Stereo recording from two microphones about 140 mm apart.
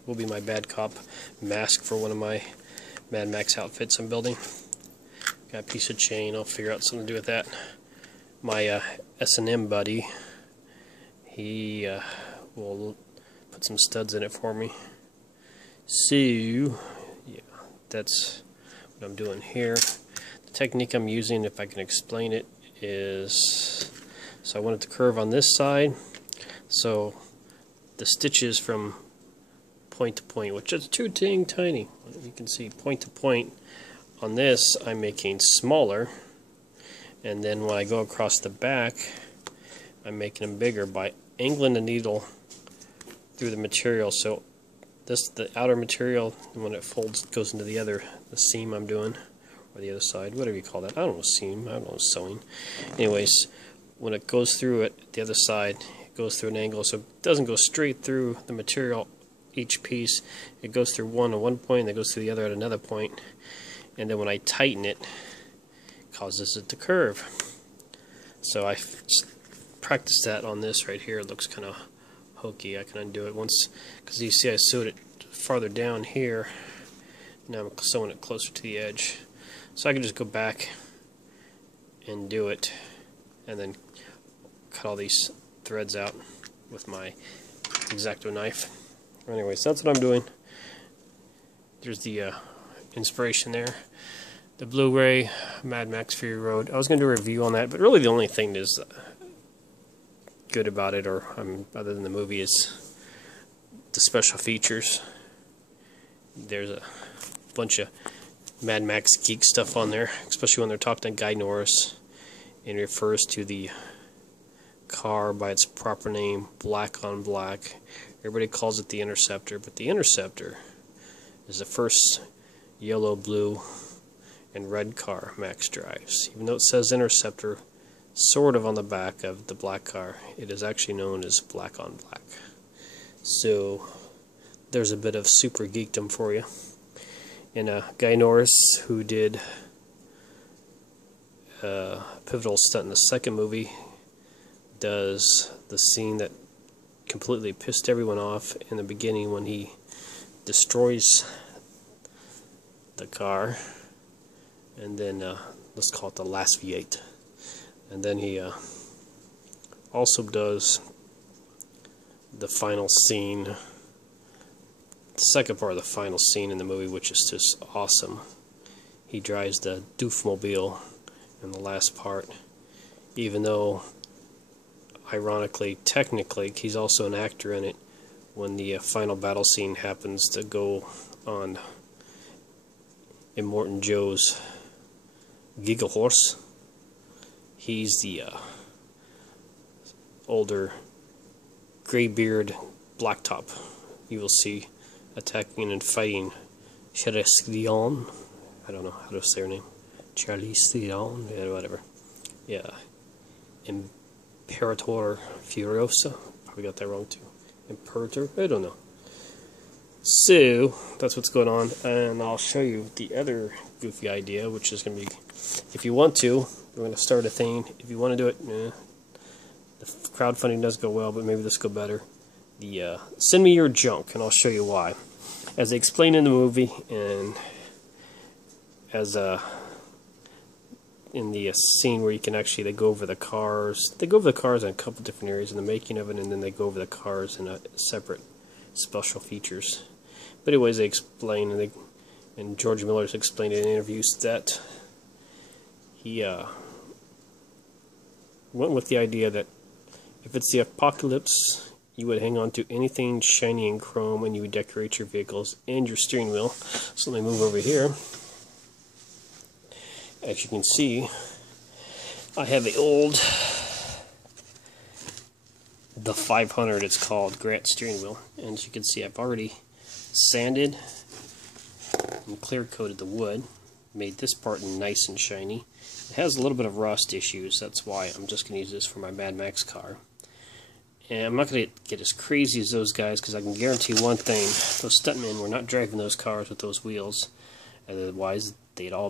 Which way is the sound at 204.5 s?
50° left (ahead or behind).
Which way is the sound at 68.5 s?
10° left (ahead or behind).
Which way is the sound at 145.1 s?
40° left (ahead or behind).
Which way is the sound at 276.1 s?
55° left (ahead or behind).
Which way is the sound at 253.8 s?
50° left (ahead or behind).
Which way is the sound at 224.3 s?
80° left.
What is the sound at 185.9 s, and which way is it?
Speech, 50° left (ahead or behind).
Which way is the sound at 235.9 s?
60° left (ahead or behind).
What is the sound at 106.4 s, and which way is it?
Speech, 5° left (ahead or behind).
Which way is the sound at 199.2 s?
50° left (ahead or behind).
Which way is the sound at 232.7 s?
20° left (ahead or behind).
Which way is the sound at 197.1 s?
55° left (ahead or behind).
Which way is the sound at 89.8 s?
15° left (ahead or behind).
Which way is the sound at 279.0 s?
50° left (ahead or behind).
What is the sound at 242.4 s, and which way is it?
Speech, 45° left (ahead or behind).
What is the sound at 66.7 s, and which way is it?
Speech, centre (ahead or behind).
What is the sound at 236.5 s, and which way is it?
Speech, 10° left (ahead or behind).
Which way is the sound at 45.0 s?
Centre (ahead or behind).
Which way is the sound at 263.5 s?
55° left (ahead or behind).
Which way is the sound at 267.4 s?
55° left (ahead or behind).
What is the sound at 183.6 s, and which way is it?
Speech, 55° left (ahead or behind).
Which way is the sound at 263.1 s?
45° left (ahead or behind).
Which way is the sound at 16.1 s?
10° left (ahead or behind).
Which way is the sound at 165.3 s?
5° left (ahead or behind).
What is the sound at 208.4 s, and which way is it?
Speech, 5° right (ahead or behind).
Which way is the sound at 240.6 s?
45° left (ahead or behind).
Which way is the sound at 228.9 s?
60° left (ahead or behind).